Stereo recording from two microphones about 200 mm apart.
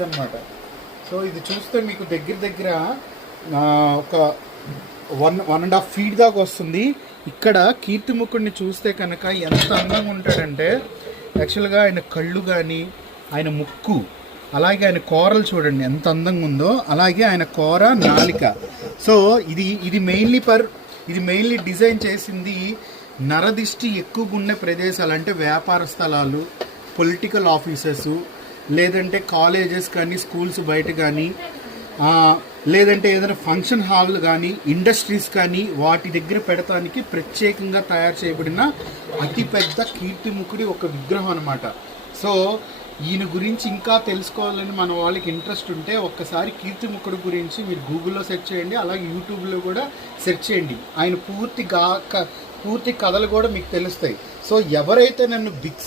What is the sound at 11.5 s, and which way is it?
Speech, 75° right (ahead or behind).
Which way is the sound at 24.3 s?
55° right (ahead or behind).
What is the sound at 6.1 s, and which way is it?
Speech, 35° right (ahead or behind).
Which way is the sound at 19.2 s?
70° right (ahead or behind).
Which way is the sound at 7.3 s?
75° right (ahead or behind).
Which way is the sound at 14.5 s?
70° right (ahead or behind).